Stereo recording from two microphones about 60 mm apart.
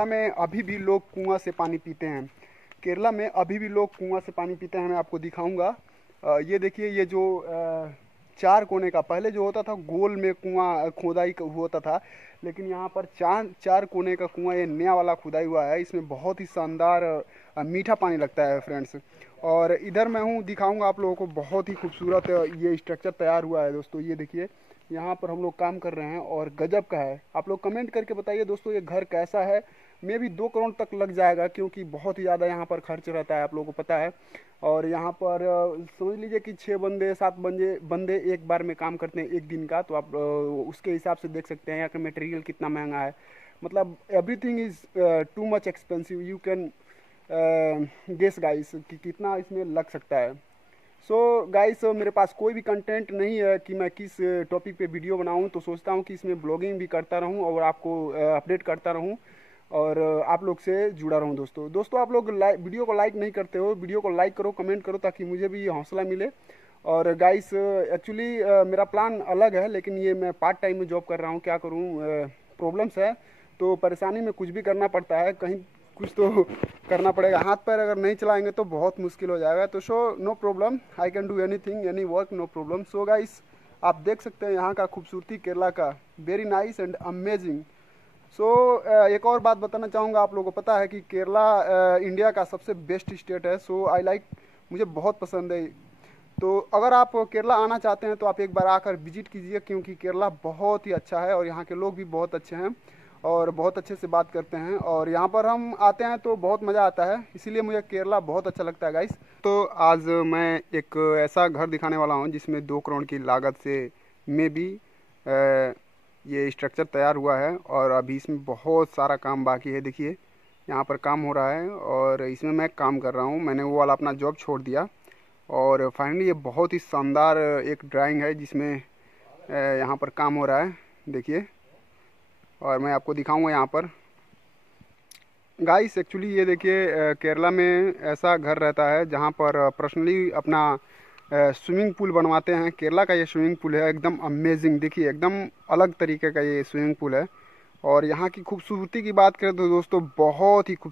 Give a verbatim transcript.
में अभी भी लोग कुआं से पानी पीते हैं। केरला में अभी भी लोग कुआं से पानी पीते हैं। मैं आपको दिखाऊंगा। ये देखिए, ये जो चार कोने का, पहले जो होता था गोल में कुआं खोदाई होता था, लेकिन यहाँ पर चार चार कोने का कुआं, ये नया वाला खुदाई हुआ है। इसमें बहुत ही शानदार मीठा पानी लगता है फ्रेंड्स। और इधर मैं हूँ, दिखाऊंगा आप लोगों को। बहुत ही खूबसूरत ये स्ट्रक्चर तैयार हुआ है दोस्तों। ये देखिए, यहाँ पर हम लोग काम कर रहे हैं और गजब का है। आप लोग कमेंट करके बताइए दोस्तों ये घर कैसा है। मे भी दो करोड़ तक लग जाएगा, क्योंकि बहुत ही ज़्यादा यहाँ पर खर्च रहता है, आप लोगों को पता है। और यहाँ पर समझ लीजिए कि छः बंदे सात बंदे बंदे एक बार में काम करते हैं एक दिन का। तो आप उसके हिसाब से देख सकते हैं यहाँ का मटेरियल कितना महंगा है। मतलब everything is too much expensive. You can guess guys कि कितना इसमें लग सकता है। सो so, गाइस मेरे पास कोई भी कंटेंट नहीं है कि मैं किस टॉपिक पे वीडियो बनाऊं, तो सोचता हूं कि इसमें ब्लॉगिंग भी करता रहूं और आपको अपडेट करता रहूं और आप लोग से जुड़ा रहूं दोस्तों। दोस्तों आप लोग वीडियो को लाइक नहीं करते हो, वीडियो को लाइक करो, कमेंट करो, ताकि मुझे भी हौसला मिले। और गाइस एक्चुअली मेरा प्लान अलग है, लेकिन ये मैं पार्ट टाइम में जॉब कर रहा हूँ। क्या करूँ, प्रॉब्लम्स है तो परेशानी में कुछ भी करना पड़ता है, कहीं कुछ तो करना पड़ेगा। हाथ पैर अगर नहीं चलाएंगे तो बहुत मुश्किल हो जाएगा। तो so no problem, I can do anything, any work, no problem. So guys आप देख सकते हैं यहाँ का खूबसूरती केरला का, वेरी नाइस एंड अमेजिंग। सो एक और बात बताना चाहूँगा, आप लोगों को पता है कि केरला इंडिया का सबसे बेस्ट स्टेट है। सो आई लाइक, मुझे बहुत पसंद है। तो अगर आप केरला आना चाहते हैं तो आप एक बार आकर विजिट कीजिए, क्योंकि केरला बहुत ही अच्छा है और यहाँ के लोग भी बहुत अच्छे हैं और बहुत अच्छे से बात करते हैं। और यहाँ पर हम आते हैं तो बहुत मज़ा आता है, इसीलिए मुझे केरला बहुत अच्छा लगता है गाइस। तो आज मैं एक ऐसा घर दिखाने वाला हूँ जिसमें दो करोड़ की लागत से में भी ये स्ट्रक्चर तैयार हुआ है और अभी इसमें बहुत सारा काम बाकी है। देखिए यहाँ पर काम हो रहा है और इसमें मैं काम कर रहा हूँ। मैंने वो वाला अपना जॉब छोड़ दिया और फाइनली ये बहुत ही शानदार एक ड्राइंग है जिसमें यहाँ पर काम हो रहा है। देखिए, और मैं आपको दिखाऊंगा यहाँ पर गाइस। एक्चुअली ये देखिए, केरला में ऐसा घर रहता है जहाँ पर पर्सनली अपना स्विमिंग पूल बनवाते हैं। केरला का ये स्विमिंग पूल है, एकदम अमेजिंग। देखिए एकदम अलग तरीके का ये स्विमिंग पूल है। और यहाँ की खूबसूरती की बात करें तो दोस्तों बहुत ही खूबसूरत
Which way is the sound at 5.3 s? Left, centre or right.
Centre.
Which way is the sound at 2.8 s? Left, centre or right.
Centre.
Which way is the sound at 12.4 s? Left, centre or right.
Centre.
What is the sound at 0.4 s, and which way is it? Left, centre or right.
Speech, centre.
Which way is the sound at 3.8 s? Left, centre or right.
Centre.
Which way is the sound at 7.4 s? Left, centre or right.
Centre.